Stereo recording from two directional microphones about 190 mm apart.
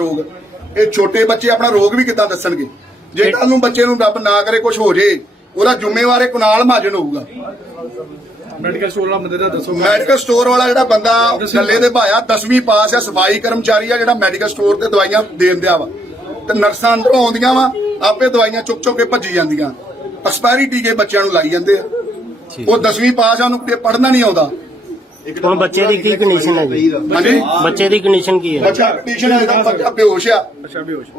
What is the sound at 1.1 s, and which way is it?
A man's voice, 10° right (ahead or behind).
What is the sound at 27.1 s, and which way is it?
A man's voice, 5° right (ahead or behind).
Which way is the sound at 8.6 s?
55° right (ahead or behind).